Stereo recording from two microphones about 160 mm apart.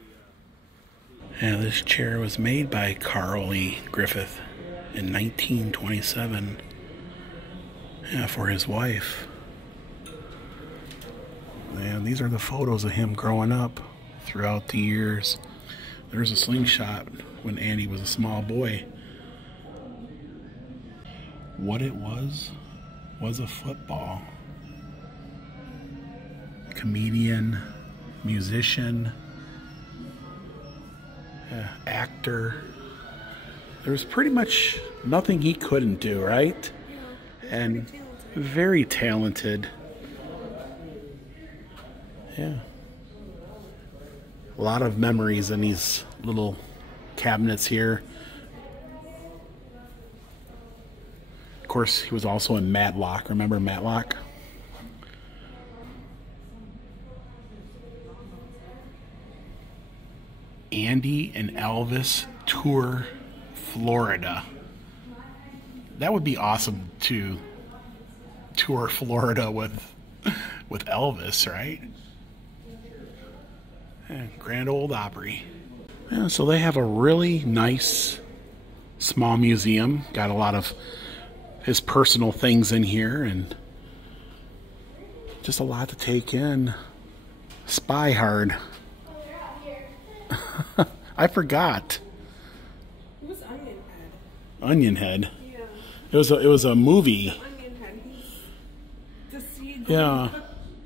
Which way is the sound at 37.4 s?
20° left (ahead or behind).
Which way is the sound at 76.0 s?
30° left (ahead or behind).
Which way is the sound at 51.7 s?
25° left (ahead or behind).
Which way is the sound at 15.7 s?
25° left (ahead or behind).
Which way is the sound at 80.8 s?
25° left (ahead or behind).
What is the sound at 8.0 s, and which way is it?
Speech, 20° left (ahead or behind).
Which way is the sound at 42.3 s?
30° left (ahead or behind).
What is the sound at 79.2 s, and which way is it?
A man's voice, 10° left (ahead or behind).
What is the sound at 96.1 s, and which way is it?
A man's voice, 40° left (ahead or behind).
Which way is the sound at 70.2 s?
20° left (ahead or behind).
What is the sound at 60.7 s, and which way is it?
Speech, 10° left (ahead or behind).